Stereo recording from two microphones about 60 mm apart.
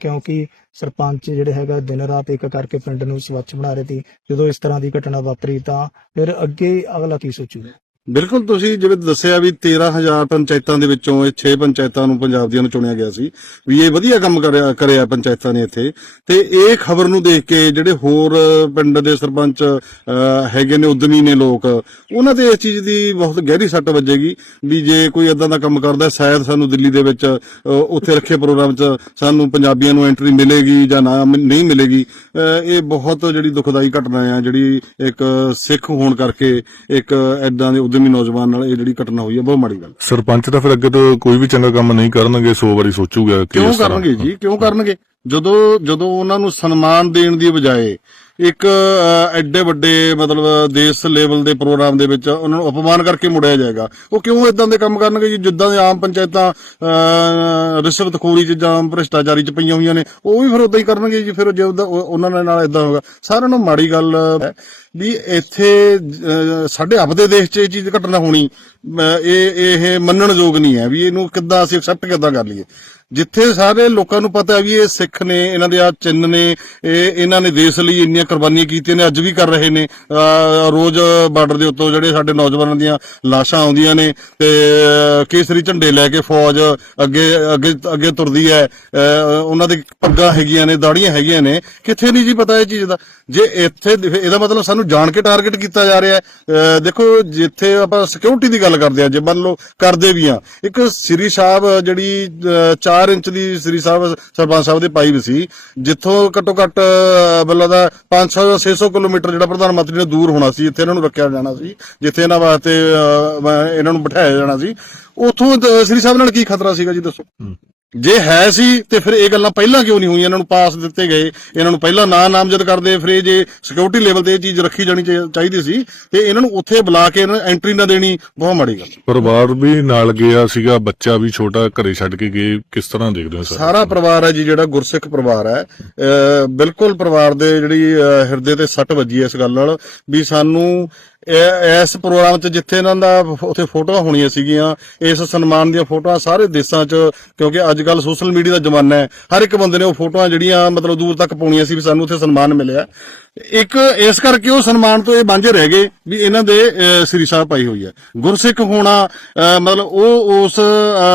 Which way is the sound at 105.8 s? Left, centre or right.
Left.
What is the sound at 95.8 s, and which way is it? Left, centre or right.
Speech, left.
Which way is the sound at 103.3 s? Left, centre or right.
Left.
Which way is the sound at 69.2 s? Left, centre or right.
Left.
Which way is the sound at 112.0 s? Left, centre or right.
Left.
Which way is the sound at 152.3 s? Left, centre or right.
Centre.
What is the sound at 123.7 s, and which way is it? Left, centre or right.
Speech, left.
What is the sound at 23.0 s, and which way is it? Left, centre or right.
Speech, left.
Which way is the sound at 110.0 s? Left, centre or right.
Left.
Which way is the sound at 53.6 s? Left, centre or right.
Left.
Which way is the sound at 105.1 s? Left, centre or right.
Left.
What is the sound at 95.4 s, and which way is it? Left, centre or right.
Speech, left.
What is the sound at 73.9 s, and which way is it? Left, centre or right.
Mantra, left.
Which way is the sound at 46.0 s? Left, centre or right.
Left.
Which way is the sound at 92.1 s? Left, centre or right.
Left.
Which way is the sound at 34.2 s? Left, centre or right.
Left.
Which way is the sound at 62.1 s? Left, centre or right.
Left.